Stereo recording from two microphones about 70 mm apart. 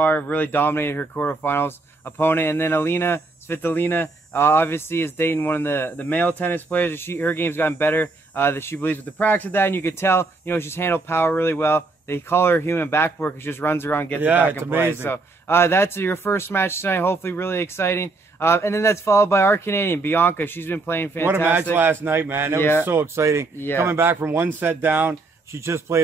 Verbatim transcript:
really dominated her quarterfinals opponent. And then Alina Svitolina uh, obviously is dating one of the, the male tennis players. She, her game's gotten better, uh, that she believes with the practice of that, and you could tell, you know, she's handled power really well. They call her human backboard because she just runs around and gets yeah, it back and plays. So uh, that's your first match tonight, hopefully really exciting. Uh, and then that's followed by our Canadian, Bianca. She's been playing fantastic. What a match last night, man. That yeah. was so exciting. Yeah. Coming back from one set down, she just played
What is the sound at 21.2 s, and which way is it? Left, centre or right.
Speech, right.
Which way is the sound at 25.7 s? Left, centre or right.
Right.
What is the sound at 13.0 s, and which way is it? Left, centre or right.
Speech, left.